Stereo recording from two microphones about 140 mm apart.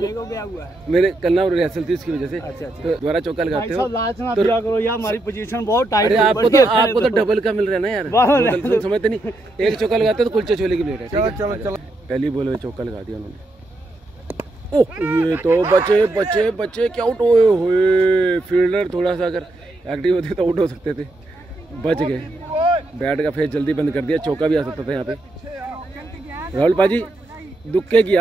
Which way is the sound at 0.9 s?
Centre (ahead or behind).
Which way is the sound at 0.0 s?
25° left (ahead or behind).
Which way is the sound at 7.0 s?
5° left (ahead or behind).